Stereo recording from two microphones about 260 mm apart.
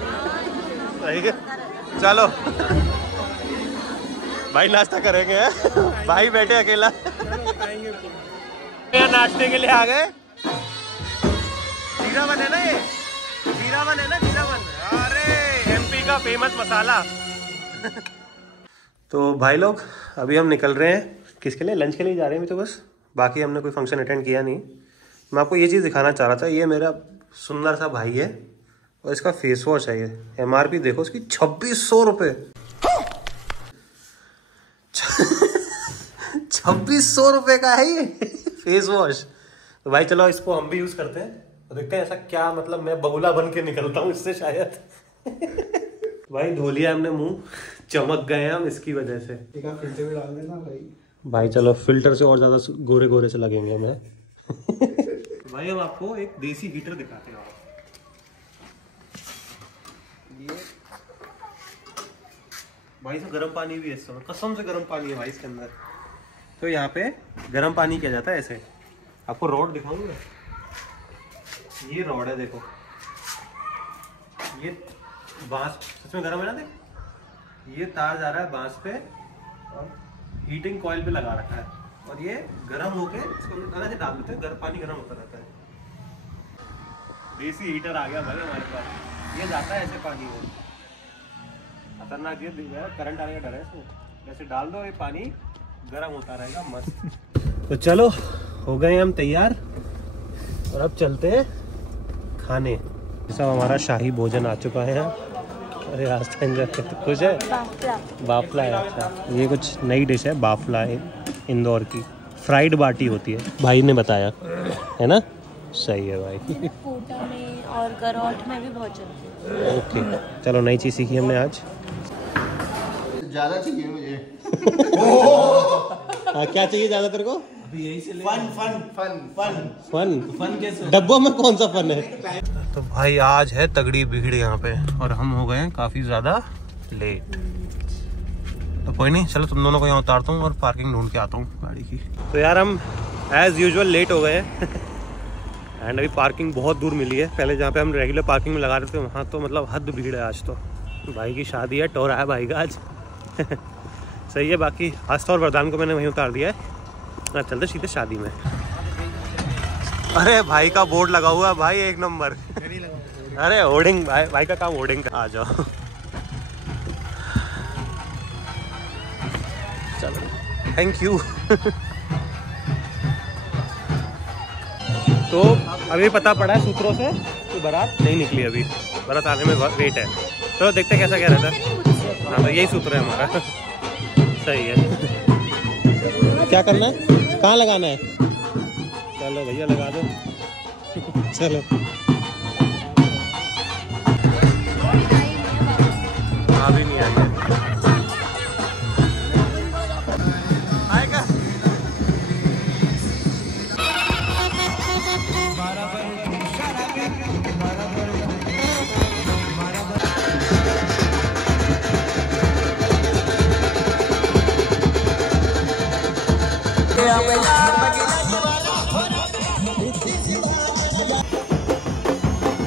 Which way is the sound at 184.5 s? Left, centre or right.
Centre.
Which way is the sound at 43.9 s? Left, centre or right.
Centre.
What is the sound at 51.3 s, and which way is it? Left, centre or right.
Speech, left.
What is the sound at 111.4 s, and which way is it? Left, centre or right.
Speech, centre.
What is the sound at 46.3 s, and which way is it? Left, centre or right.
Speech, centre.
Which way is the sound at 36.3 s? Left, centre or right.
Centre.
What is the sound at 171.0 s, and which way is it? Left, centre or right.
Speech, centre.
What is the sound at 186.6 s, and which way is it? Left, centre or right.
Speech, left.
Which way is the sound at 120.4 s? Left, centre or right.
Centre.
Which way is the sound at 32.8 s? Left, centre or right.
Centre.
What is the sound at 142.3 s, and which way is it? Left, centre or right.
Speech, centre.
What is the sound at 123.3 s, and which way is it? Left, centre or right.
Speech, centre.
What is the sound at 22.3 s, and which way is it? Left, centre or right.
A man's voice, centre.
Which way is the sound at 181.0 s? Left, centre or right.
Centre.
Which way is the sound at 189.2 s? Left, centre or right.
Centre.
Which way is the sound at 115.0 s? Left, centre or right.
Centre.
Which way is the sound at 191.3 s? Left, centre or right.
Centre.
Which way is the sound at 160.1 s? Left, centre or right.
Centre.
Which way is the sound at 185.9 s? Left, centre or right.
Left.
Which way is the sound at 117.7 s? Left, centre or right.
Centre.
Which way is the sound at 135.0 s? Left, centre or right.
Centre.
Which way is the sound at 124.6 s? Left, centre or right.
Centre.